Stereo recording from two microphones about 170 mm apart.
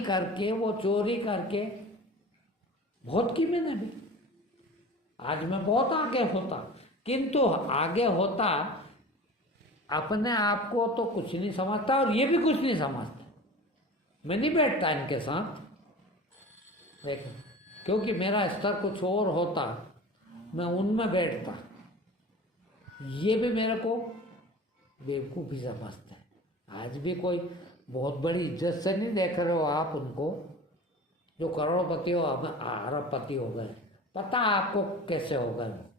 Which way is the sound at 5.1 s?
30° left (ahead or behind).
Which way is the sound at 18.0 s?
30° left (ahead or behind).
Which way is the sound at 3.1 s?
35° left (ahead or behind).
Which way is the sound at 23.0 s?
30° left (ahead or behind).